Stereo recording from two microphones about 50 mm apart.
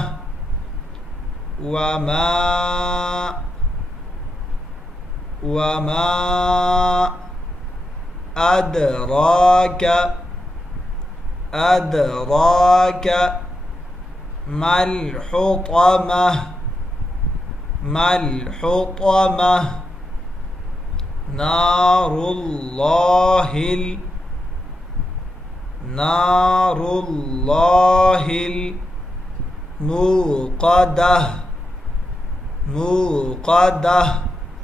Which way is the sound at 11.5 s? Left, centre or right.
Centre.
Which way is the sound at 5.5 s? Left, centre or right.
Centre.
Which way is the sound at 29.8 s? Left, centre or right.
Centre.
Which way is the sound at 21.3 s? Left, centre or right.
Centre.